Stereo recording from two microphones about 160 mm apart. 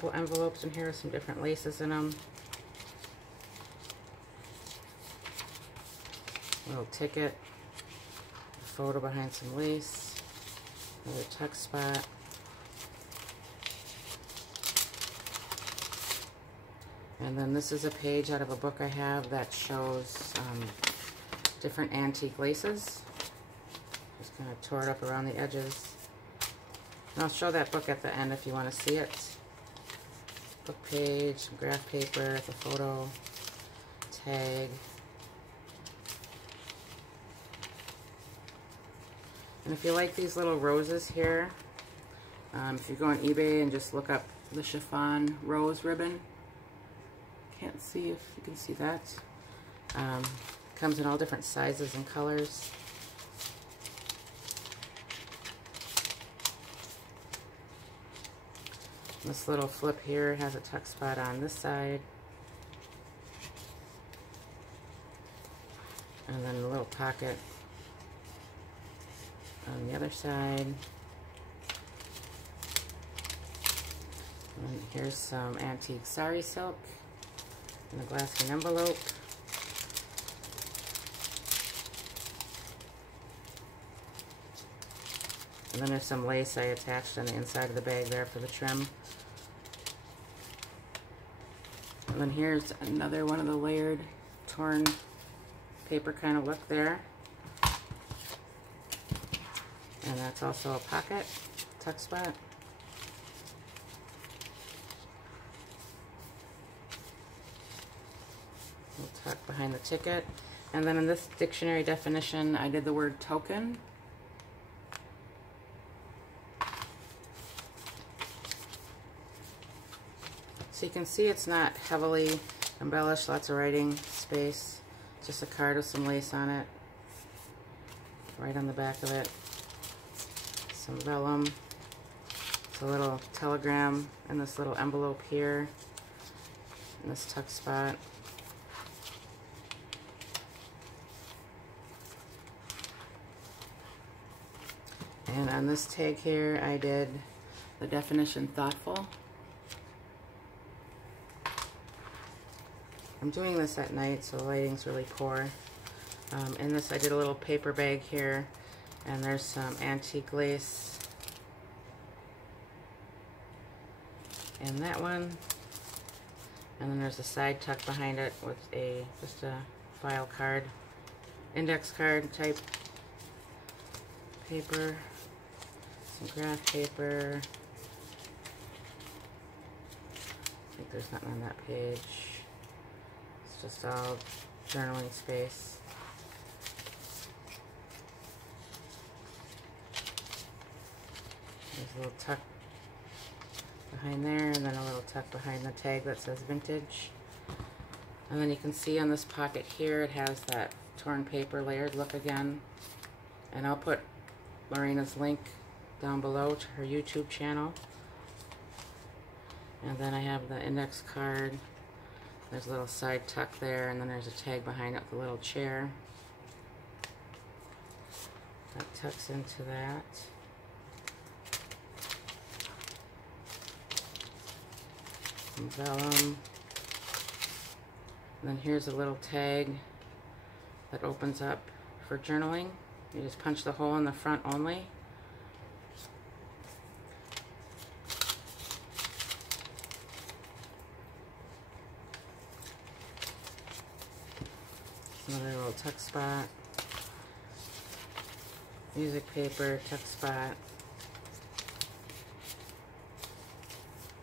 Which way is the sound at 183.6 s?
15° right (ahead or behind).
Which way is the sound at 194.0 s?
15° right (ahead or behind).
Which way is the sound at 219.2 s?
15° left (ahead or behind).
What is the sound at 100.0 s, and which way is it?
Speech, 5° right (ahead or behind).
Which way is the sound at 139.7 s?
Centre (ahead or behind).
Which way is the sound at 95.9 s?
15° right (ahead or behind).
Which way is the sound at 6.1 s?
Centre (ahead or behind).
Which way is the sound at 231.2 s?
5° right (ahead or behind).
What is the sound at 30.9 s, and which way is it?
Speech, 25° right (ahead or behind).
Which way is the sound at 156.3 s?
5° right (ahead or behind).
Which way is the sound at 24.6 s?
20° right (ahead or behind).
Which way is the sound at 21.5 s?
20° right (ahead or behind).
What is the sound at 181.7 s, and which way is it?
Speech, 15° right (ahead or behind).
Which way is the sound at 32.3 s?
Centre (ahead or behind).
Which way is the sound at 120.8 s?
20° right (ahead or behind).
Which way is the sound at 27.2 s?
15° right (ahead or behind).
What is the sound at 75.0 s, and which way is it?
Speech, 15° right (ahead or behind).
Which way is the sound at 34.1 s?
20° right (ahead or behind).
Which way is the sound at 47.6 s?
20° right (ahead or behind).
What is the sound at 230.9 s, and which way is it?
Speech, 5° right (ahead or behind).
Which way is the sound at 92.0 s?
15° right (ahead or behind).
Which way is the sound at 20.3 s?
Centre (ahead or behind).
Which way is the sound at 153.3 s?
20° right (ahead or behind).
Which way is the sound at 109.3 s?
25° right (ahead or behind).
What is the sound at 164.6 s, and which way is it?
Speech, 5° right (ahead or behind).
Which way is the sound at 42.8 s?
15° right (ahead or behind).